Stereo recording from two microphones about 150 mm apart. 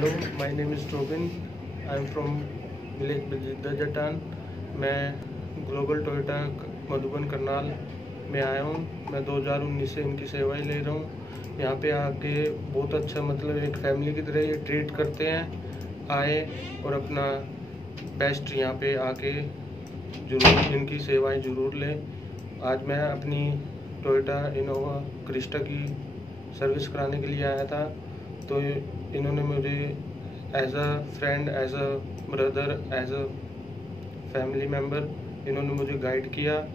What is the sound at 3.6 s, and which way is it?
Speech, 20° left (ahead or behind).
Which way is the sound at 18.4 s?
20° left (ahead or behind).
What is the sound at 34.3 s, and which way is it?
Speech, 20° left (ahead or behind).